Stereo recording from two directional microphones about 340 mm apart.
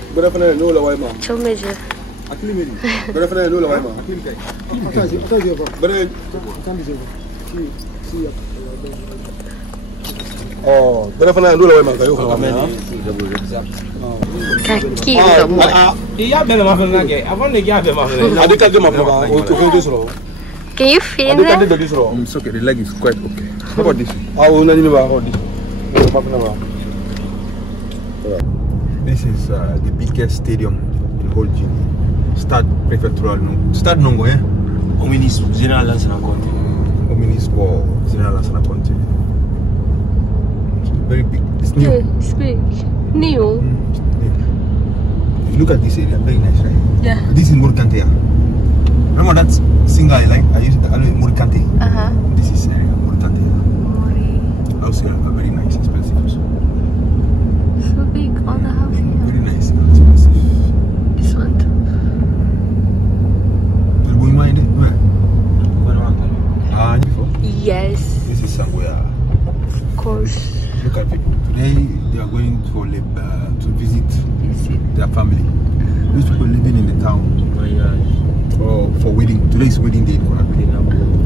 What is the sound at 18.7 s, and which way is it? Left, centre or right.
A man's voice, centre.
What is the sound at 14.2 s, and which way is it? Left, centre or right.
Music, centre.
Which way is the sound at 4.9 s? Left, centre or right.
Left.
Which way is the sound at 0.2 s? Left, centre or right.
Centre.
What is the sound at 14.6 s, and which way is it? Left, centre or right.
Speech, centre.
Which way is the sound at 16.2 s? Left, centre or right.
Centre.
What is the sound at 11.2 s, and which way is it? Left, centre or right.
A man's voice, centre.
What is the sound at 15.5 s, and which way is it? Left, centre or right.
A man's voice, centre.